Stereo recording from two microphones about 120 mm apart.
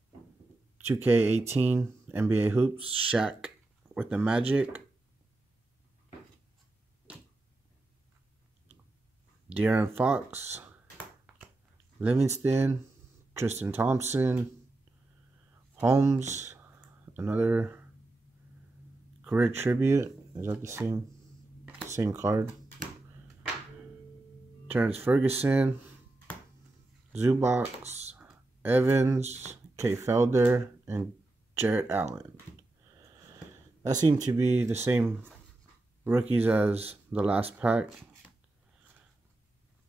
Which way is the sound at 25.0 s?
15° right (ahead or behind).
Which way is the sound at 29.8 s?
25° right (ahead or behind).